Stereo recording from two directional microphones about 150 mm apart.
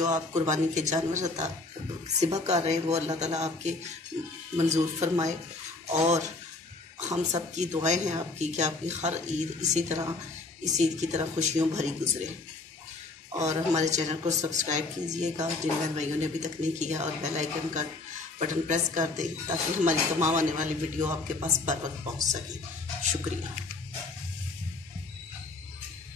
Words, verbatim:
जो आप कुर्बानी के जानवर अता सिबा कर रहे हैं वो अल्लाह ताला आपके मंजूर फरमाए। और हम सब की दुआएं हैं आपकी कि आपकी हर ईद इसी तरह इस ईद की तरह खुशियों भरी गुजरे। और हमारे चैनल को सब्सक्राइब कीजिएगा जिन बहन भाइयों ने अभी तक नहीं किया, और बेल आइकन का बटन प्रेस कर दें ताकि हमारी तमाम आने वाली वीडियो आपके पास बर वक्त पहुँच सके। शुक्रिया।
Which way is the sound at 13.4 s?
50° right (ahead or behind).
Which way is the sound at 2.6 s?
45° right (ahead or behind).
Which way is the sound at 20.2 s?
55° right (ahead or behind).